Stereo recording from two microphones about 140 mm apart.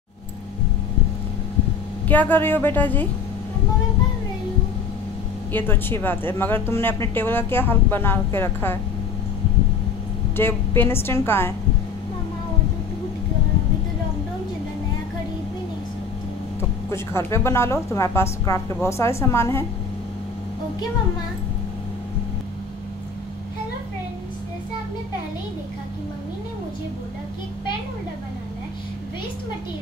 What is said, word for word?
क्या कर रही हो बेटा जी? मैं पढ़ रही हूँ। ये तो अच्छी बात है, मगर तुमने अपने टेबल का क्या हाल बना के रखा है? टेब पेन स्टैंड कहाँ है? मामा वो तो टूट गया, अभी तो लॉकडाउन चल रहा है, नया खरीद भी नहीं सकती। तो कुछ घर पे बना लो, तुम्हारे पास क्राफ्ट के बहुत सारे सामान हैं। ओके मम्मा। हेलो फ्रेंड्स, जैसे आपने पहले ही देखा कि मम्मी ने मुझे बोला कि एक पेन होल्डर बनाना है वेस्ट मटेरियल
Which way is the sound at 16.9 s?
20° left (ahead or behind).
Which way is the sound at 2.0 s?
10° left (ahead or behind).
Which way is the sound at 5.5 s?
15° left (ahead or behind).